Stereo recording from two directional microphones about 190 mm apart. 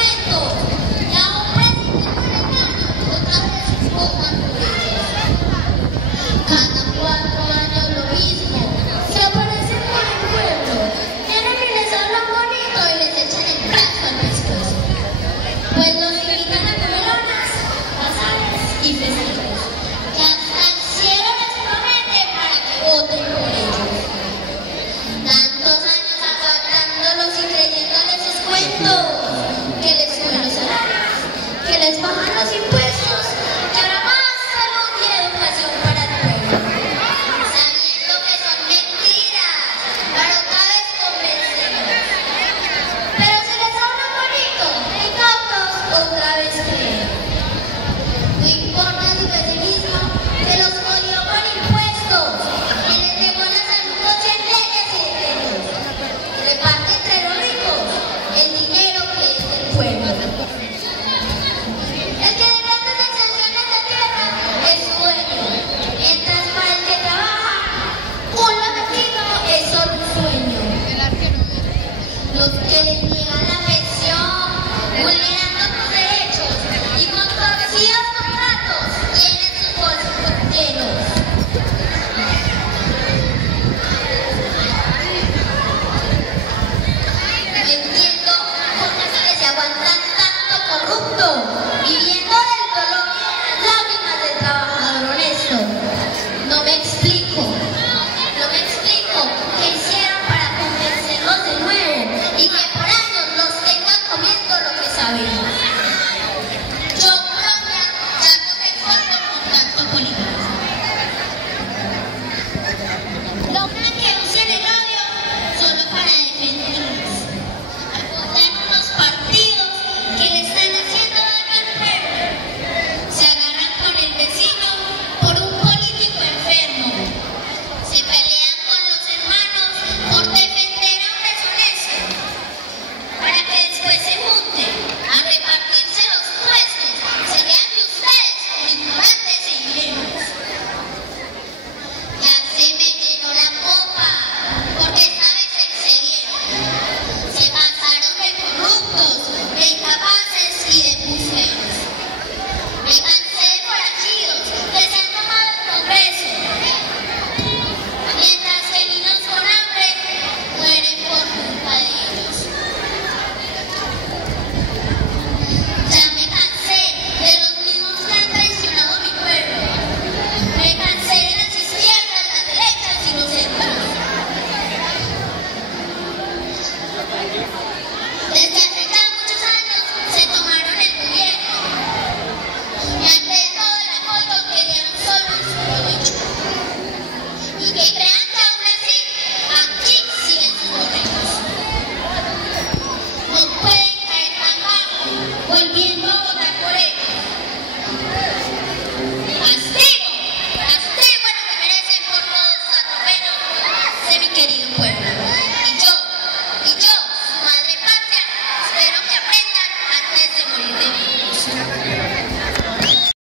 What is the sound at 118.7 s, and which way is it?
Music, 30° left (ahead or behind).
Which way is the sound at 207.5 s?
40° left (ahead or behind).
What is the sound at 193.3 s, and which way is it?
Music, 35° left (ahead or behind).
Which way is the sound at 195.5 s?
35° left (ahead or behind).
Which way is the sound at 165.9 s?
40° left (ahead or behind).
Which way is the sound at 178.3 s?
40° left (ahead or behind).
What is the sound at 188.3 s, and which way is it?
Child singing, 40° left (ahead or behind).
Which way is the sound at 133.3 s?
40° left (ahead or behind).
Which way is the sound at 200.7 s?
40° left (ahead or behind).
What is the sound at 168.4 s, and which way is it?
Music, 40° left (ahead or behind).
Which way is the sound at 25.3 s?
10° left (ahead or behind).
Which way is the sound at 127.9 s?
40° left (ahead or behind).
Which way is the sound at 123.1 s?
40° left (ahead or behind).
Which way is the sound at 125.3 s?
40° left (ahead or behind).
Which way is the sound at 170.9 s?
40° left (ahead or behind).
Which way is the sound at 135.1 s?
35° left (ahead or behind).